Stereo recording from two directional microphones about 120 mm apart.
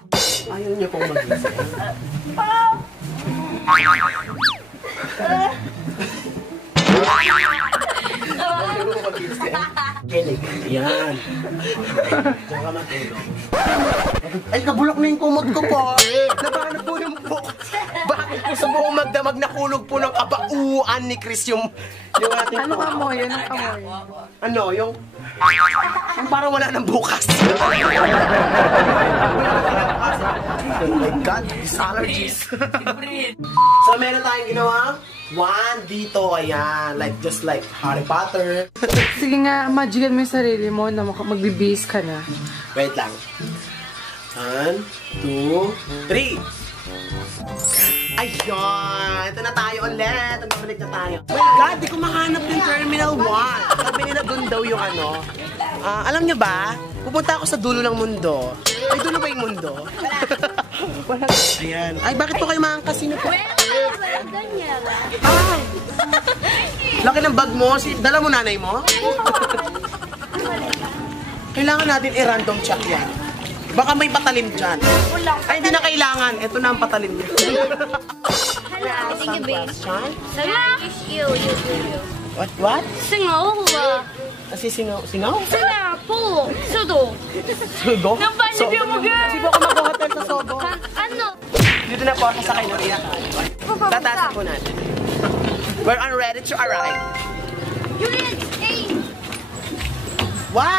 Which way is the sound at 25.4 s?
5° right (ahead or behind).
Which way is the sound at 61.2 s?
Centre (ahead or behind).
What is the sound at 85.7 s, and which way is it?
A child's voice, 15° right (ahead or behind).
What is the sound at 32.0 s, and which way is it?
A woman's voice, 5° right (ahead or behind).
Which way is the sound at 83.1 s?
5° right (ahead or behind).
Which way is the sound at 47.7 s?
Centre (ahead or behind).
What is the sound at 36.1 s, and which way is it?
Speech, centre (ahead or behind).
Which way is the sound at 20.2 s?
Centre (ahead or behind).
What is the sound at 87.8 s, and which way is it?
Speech, 5° left (ahead or behind).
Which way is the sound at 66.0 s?
45° left (ahead or behind).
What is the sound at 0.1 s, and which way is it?
Music, centre (ahead or behind).